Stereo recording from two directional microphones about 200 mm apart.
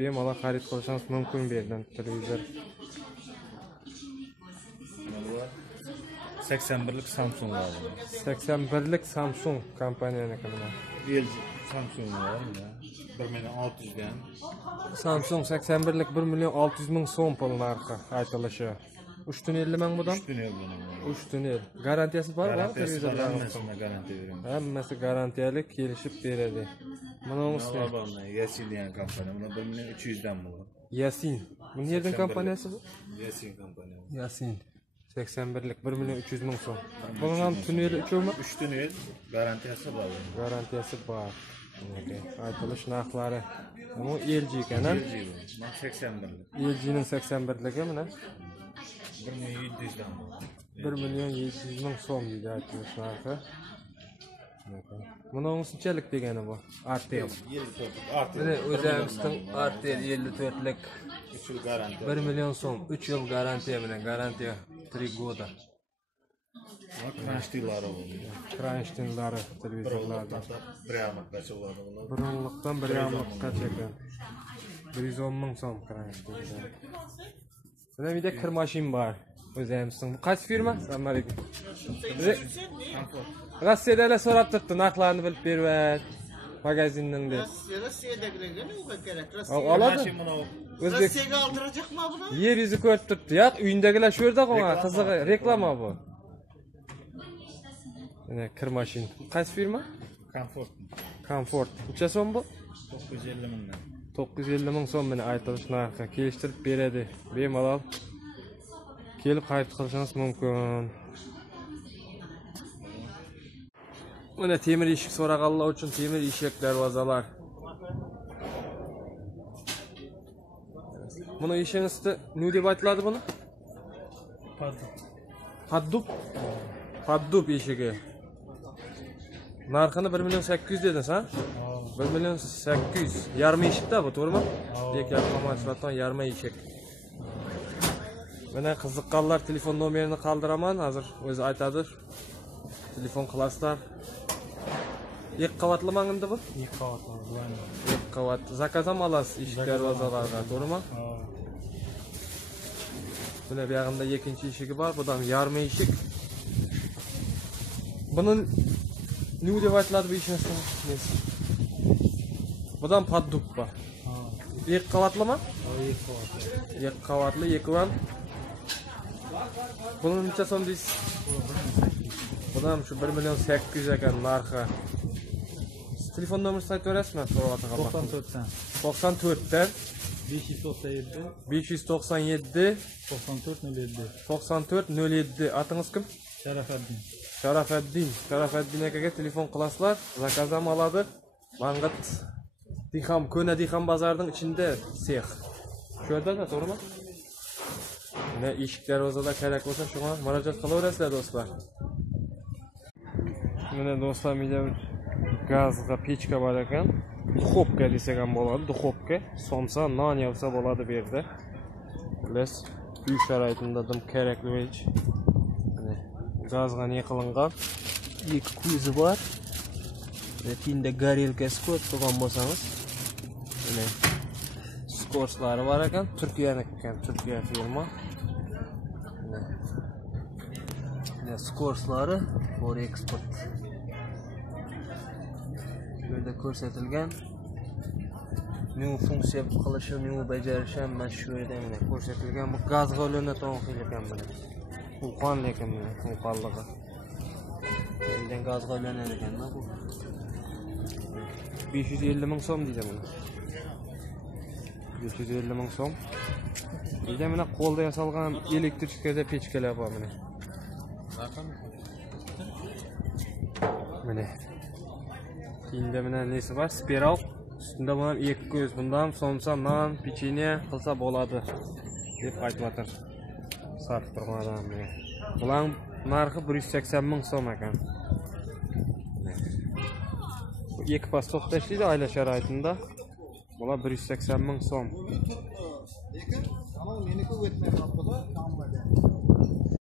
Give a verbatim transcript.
Bemalol xarid qilishingiz mumkin bu yerdan televizor. sakson birlik Samsung var. sakson birlik Samsung kompaniyani qilaman. L G Samsung var ya. bir million olti yuz dan. Samsung sakson birlik bir million olti yuz ming so'm pul narxi aytilishi. uch tunnelli ming budan? uch tunnelli. uch tunnel. Garantiyasi bormi televizorlarning? Garantiya beramiz. Hammasi garantiyalik kelishib beradi. Mana bu Yasin degan kompaniya. Buni bir million uch yuz dan bo'ladi. Yasin. Bu yerdan kompaniyasi bu? Yasin kompaniyasi. Yasin. sakson birlik bir million uch yuz ming so'm. Bunun ham tunneli uchmi? uch tunnel garantiyasi bor. Garantiyasi bor. Aytilish narxlari. Bu L G ekan. L G. Mana sakson birlik. L G ning sakson birligi mana bir million yetti yuz dan bo'ladi. bir million yetti yuz ming so'm deydi aytilish narxi. Buni o'nchalik degani bu? Artel. Mana o'zimizning Artel ellik to'rtlik uch yil garantiya. bir million so'm, uch yil garantiya bilan, garantiya три года. Kranshtinlari bo'ldi. Kranshtinlari televizorlarda bir yamoqgacha bo'ladi. bir o'nlikdan bir yamoqgacha ekan. bir yuz o'n ming so'm kranshtinlar. Mana bir de kir mashin bor. O'zimizning. Qaysi firma? Assalomu alaykum. Rossiyadan so'rab turibdi, narxlarni bilib berib. Magazinning de. Rossiyadagilarga nima kerak? Rossiya. Rossiyaga oldirajaqmi buni? Yer yuzi ko'rib turibdi. Yo'q, uyindagilar shu yerda qolgan. Qizig'i reklama bu. Mana kir mashin. Qaysi firma? Comfort. Comfort. Necha so'm bu? to'qqiz yuz ellik mingdan. to'qqiz yuz ellik ming so'm meni aytilish narxi kelishtirib beradi. Bemalol kelib xarid qilishingiz mumkin. Mana temir eshik so'raganlar uchun temir eshik darvozalar. Buni eshigingizda nima deb aytiladi buni? Paddub. Paddub? Paddub eshigi. Narxini bir million sakkiz yuz dedingiz, ha? bir million sakkiz yuz. Yarmi eshikda bu, to'g'rimi? Lekin qomatdan yarmi eshik. Mana qiziqqanlar telefon nomerini qoldiraman, hozir o'zi aytadi. Telefon qilasizlar. ikki qavatlimi endi bu? ikki qavatli. ikki qavat. Zakaz ham olasiz eshik darvozalarga, to'g'rimi? Ha. Buni bu yerda ikkinchi eshigi bor, bu ham yarmi eshik. Bunun nima deb aytiladi bu eshikni? Bu ham paddub bor. Ha. ikki qavatlimi? Ha, ikki qavatli. ikki qavatli, ikki van. Buni necha so'm deysiz? Bu ham shu bir million sakkiz yuz ekan narxi. Telefon nomerini aytib berasizmi? to'qson to'rtdan. to'qson to'rtdan besh yuz to'qson yetti. besh yuz to'qson yetti. to'qson to'rt nol yetti. to'qson to'rt nol yetti. Atingiz kim? Sharafaddin. Sharafaddin. Sharafaddin akaga telefon qilasizlar, zakaz ham oladi. Mang'it Dixam, Ko'na Dixam bozorining ichida sex. Shu yerda, to'g'rimi? Mana eshik darvozada kerak bo'lsa, shunga murojaat qilaverasizlar do'stlar. Mana do'stlar, menda gazga pechka bor ekan. Duxovka desak ham bo'ladi, duxovka. Somsa, non yopsa bo'ladi bu yerda. Biz uy sharoitida dim kerakli vech. Mana gazga ne qilingan? Ikki ko'zi bor. Retinda garelkasi ko'p turgan bo'lsangiz. Mana skorslari bor ekan, Turkiyaniki ekan, Turkiya firma. Mana skorslari for export. Burada ko'rsatilgan nima funksiya qilishi, nima bajarishi ham mana shu yerda mana ko'rsatilgan. Bu gazga ulanadigan ekan buni. Vulqon lekin buni vulqonligi. Bundan gazga ulanadi ekan bu. besh yuz ellik ming so'm deydi buni. besh yuz ellik ming so'm. Bizda mana qo'lda yasalgan elektrikada pechkalar bor mana. Mana Endi mana nesi var? Spiral. Üstünde bundan ikki ko'z, bundan somsa, non, pechenye qilsa bo'ladi deb aytib sarf turmadan. Bular narxi bir yuz sakson ming so'm ekan. Bu ikki pastoqda ishlaydi oila sharoitida. Bular bir yuz sakson ming so'm.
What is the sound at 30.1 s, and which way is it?
Speech, 60° right (ahead or behind).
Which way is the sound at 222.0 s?
15° left (ahead or behind).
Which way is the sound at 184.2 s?
Centre (ahead or behind).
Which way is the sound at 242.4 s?
Centre (ahead or behind).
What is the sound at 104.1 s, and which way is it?
Speech, 5° right (ahead or behind).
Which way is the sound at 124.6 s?
50° left (ahead or behind).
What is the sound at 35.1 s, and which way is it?
Speech, centre (ahead or behind).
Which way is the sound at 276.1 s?
Centre (ahead or behind).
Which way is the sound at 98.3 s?
5° right (ahead or behind).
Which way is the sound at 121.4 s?
5° left (ahead or behind).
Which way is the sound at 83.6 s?
10° right (ahead or behind).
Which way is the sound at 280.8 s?
Centre (ahead or behind).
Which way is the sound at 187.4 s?
5° left (ahead or behind).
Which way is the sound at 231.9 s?
Centre (ahead or behind).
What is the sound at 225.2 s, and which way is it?
Speech, 15° left (ahead or behind).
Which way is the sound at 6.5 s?
45° right (ahead or behind).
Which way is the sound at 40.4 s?
5° right (ahead or behind).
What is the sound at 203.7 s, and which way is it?
Speech, 5° left (ahead or behind).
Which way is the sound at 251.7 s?
Centre (ahead or behind).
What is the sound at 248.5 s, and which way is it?
A man's voice, 10° left (ahead or behind).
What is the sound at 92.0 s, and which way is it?
Speech, 15° right (ahead or behind).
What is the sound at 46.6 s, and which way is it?
A man's voice, centre (ahead or behind).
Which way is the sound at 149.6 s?
35° left (ahead or behind).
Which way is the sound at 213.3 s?
15° left (ahead or behind).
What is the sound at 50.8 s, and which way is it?
A man's voice, centre (ahead or behind).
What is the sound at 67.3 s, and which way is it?
Speech, 45° right (ahead or behind).